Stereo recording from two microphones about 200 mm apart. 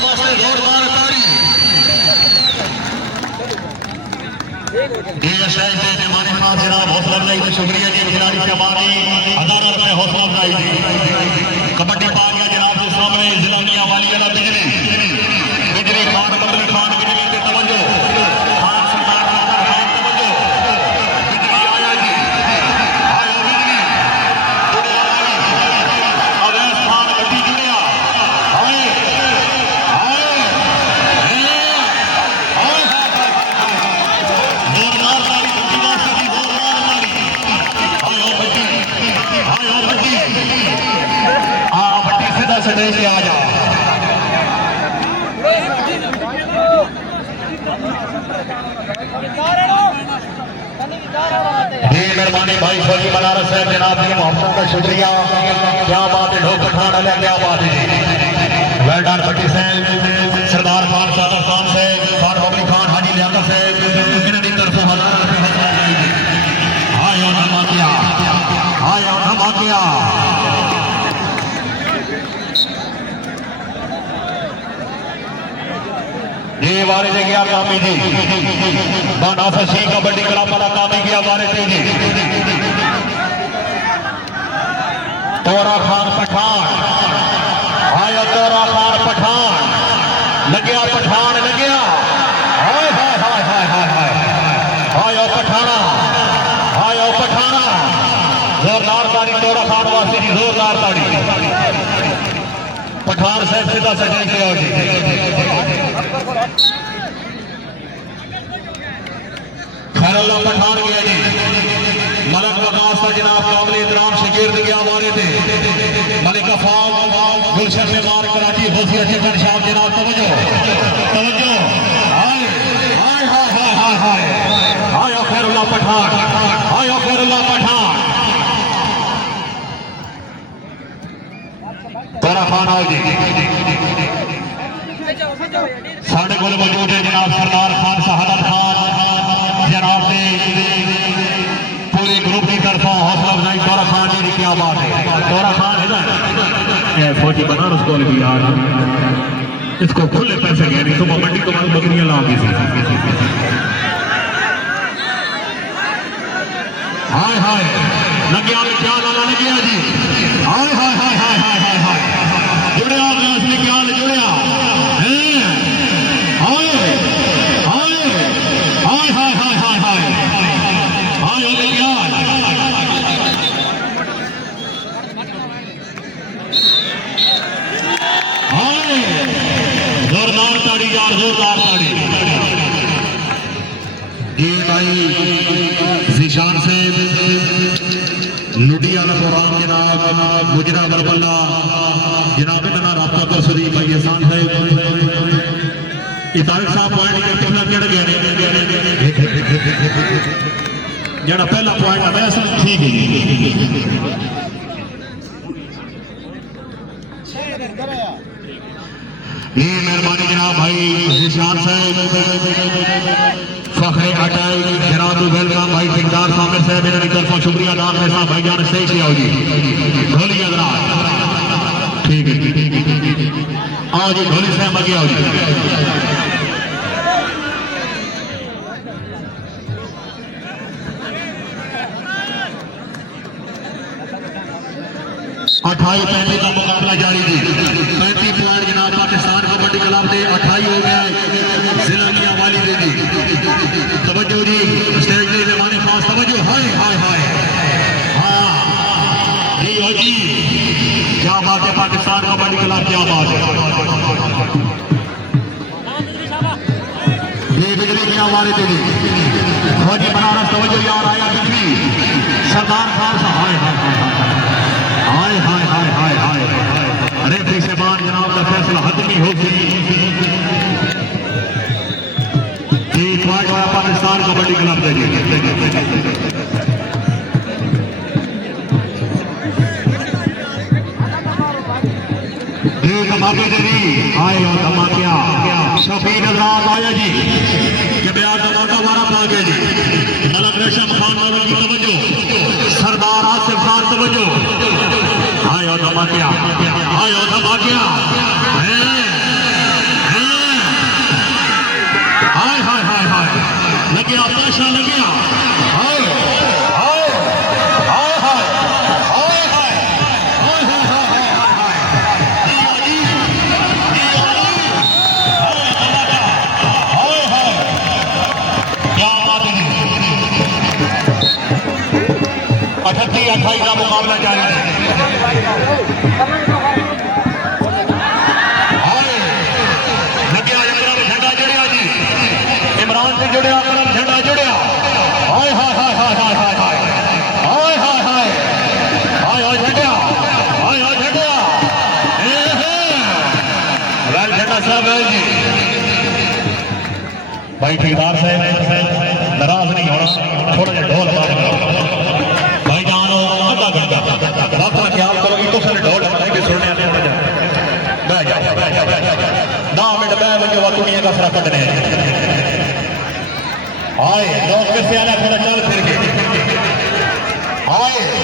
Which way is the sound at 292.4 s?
20° right (ahead or behind).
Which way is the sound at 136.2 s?
50° left (ahead or behind).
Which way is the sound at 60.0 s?
60° left (ahead or behind).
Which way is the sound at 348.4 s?
50° left (ahead or behind).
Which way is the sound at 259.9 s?
55° left (ahead or behind).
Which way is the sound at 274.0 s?
60° left (ahead or behind).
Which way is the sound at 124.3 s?
60° left (ahead or behind).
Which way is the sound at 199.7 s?
60° left (ahead or behind).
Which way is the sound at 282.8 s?
55° left (ahead or behind).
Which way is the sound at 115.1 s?
60° right (ahead or behind).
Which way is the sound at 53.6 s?
60° left (ahead or behind).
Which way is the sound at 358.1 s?
60° right (ahead or behind).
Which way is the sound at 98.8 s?
60° left (ahead or behind).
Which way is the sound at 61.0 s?
30° right (ahead or behind).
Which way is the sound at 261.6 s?
55° left (ahead or behind).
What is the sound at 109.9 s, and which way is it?
A man's voice, 60° right (ahead or behind).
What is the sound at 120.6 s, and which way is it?
Vehicle, 40° right (ahead or behind).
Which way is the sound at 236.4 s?
35° right (ahead or behind).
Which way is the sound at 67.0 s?
30° right (ahead or behind).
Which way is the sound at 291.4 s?
50° right (ahead or behind).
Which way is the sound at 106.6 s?
Centre (ahead or behind).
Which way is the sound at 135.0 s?
50° left (ahead or behind).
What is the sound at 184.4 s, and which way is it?
A man's voice, 60° right (ahead or behind).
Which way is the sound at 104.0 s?
60° left (ahead or behind).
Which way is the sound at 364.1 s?
45° right (ahead or behind).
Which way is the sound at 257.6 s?
60° left (ahead or behind).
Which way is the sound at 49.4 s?
35° left (ahead or behind).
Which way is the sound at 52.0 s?
60° left (ahead or behind).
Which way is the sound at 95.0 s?
60° left (ahead or behind).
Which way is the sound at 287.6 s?
45° right (ahead or behind).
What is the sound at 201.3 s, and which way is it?
A man's voice, 60° right (ahead or behind).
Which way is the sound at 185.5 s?
55° right (ahead or behind).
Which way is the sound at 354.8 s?
55° right (ahead or behind).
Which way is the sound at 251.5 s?
15° right (ahead or behind).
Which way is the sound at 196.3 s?
60° right (ahead or behind).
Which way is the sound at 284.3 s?
55° left (ahead or behind).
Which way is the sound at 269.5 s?
60° left (ahead or behind).